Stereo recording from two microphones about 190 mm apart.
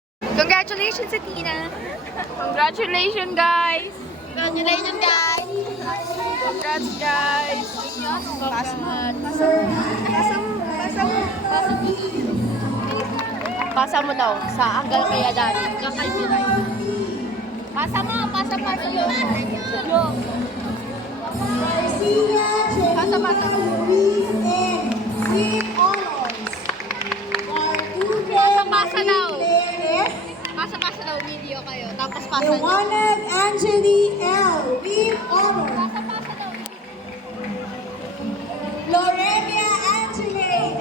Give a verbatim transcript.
Congratulations, Athena! Congratulations, guys! Congratulations, guys! Congrats, guys! Pass mo. Pasa mo. Pasa mo. Pasa mo. Pasa mo daw sa Anggal Kaya Dari. Kakay Piray. Pasa mo. Pasa, pasa. Yo. Yo. Pasa, pasa. Pasa, pasa daw. Pasa, pasa daw. Video kayo. Tapos pasa daw. Joanna Angeli L. With honor. Pasa, pasa daw. Lorena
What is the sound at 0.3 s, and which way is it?
A woman's voice, 5° left (ahead or behind).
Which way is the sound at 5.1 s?
15° left (ahead or behind).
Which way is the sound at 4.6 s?
35° left (ahead or behind).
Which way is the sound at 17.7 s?
10° right (ahead or behind).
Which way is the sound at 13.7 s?
5° right (ahead or behind).